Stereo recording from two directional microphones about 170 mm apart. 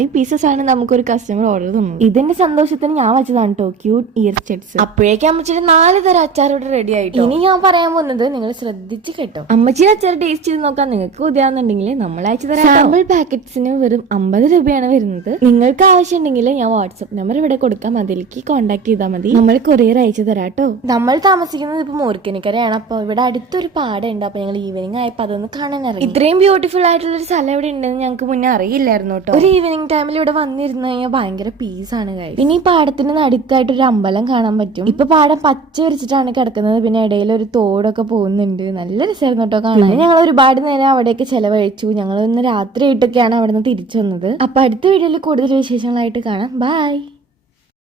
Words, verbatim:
ഈ പീസസ് ആണ് നമുക്കൊരു കസ്റ്റമർ ഓർഡർ തന്നു. ഇതിന്റെ സന്തോഷത്തിന് ഞാൻ വെച്ചതാണ് കേട്ടോ ക്യൂട്ട് ഇയർ സ്റ്റഡ്സ്. അപ്പോഴേക്കും അമ്മച്ചിയുടെ നാല് തരം അച്ചാറോട് റെഡി ആയിട്ട്. ഇനി ഞാൻ പറയാൻ പോകുന്നത് നിങ്ങൾ ശ്രദ്ധിച്ച് കേട്ടോ. അമ്മച്ചിയുടെ അച്ചാർ ടേസ്റ്റ് ചെയ്ത് നോക്കാൻ നിങ്ങൾക്ക് കൊതിയാവുന്നുണ്ടെങ്കിൽ നമ്മൾ അയച്ചു തരാം. സാമ്പിൾ പാക്കറ്റ്സിന് വെറും അമ്പത് രൂപയാണ് വരുന്നത്. നിങ്ങൾക്ക് ആവശ്യമുണ്ടെങ്കിൽ ഞാൻ വാട്സ്ആപ്പ് നമ്പർ ഇവിടെ കൊടുക്കാം, അതിലേക്ക് കോൺടാക്ട് ചെയ്താൽ മതി, നമ്മൾ കൊറിയർ അയച്ചു തരാം കേട്ടോ. നമ്മൾ താമസിക്കുന്നത് ഇപ്പൊ മോർക്കനിക്കരയാണ്. അപ്പൊ ഇവിടെ അടുത്തൊരു പാടുണ്ട്. അപ്പൊ ഞങ്ങൾ ഈവനിങ് ആയപ്പോ അതൊന്ന് കാണാൻ അറിയാം. ഇത്രയും ബ്യൂട്ടിഫുൾ ആയിട്ടുള്ള ഒരു സ്ഥലം ഇവിടെ ഉണ്ടെന്ന് ഞങ്ങൾക്ക് മുന്നേ അറിയില്ലായിരുന്നു കേട്ടോ. ഒരു ഈവനിങ് ടൈമിൽ ഇവിടെ വന്നിരുന്നു കഴിഞ്ഞാൽ ഭയങ്കര പീസാണ് കാര്യം. പിന്നെ ഈ പാടത്തിന് നടുക്കായിട്ട് ഒരു അമ്പലം കാണാൻ പറ്റും. ഇപ്പൊ പാടം പച്ച വിരിച്ചിട്ടാണ് കിടക്കുന്നത്. പിന്നെ ഇടയിൽ ഒരു തോടൊക്കെ പോകുന്നുണ്ട്. നല്ല രസമായിരുന്നു കേട്ടോ കാണാൻ. ഞങ്ങൾ ഒരുപാട് നേരം അവിടെയൊക്കെ ചെലവഴിച്ചു. ഞങ്ങൾ ഇന്ന് രാത്രി ആയിട്ടൊക്കെയാണ് അവിടെ നിന്ന് തിരിച്ചു വന്നത്. അപ്പൊ അടുത്ത വീഡിയോയിൽ കൂടുതൽ വിശേഷങ്ങളായിട്ട് കാണാം. ബൈ.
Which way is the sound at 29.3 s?
35° right (ahead or behind).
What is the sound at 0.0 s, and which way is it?
Speech, 45° right (ahead or behind).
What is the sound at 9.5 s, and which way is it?
A woman's voice, 40° right (ahead or behind).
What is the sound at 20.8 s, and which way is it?
A woman's voice, 20° right (ahead or behind).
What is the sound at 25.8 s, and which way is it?
A woman's voice, 35° right (ahead or behind).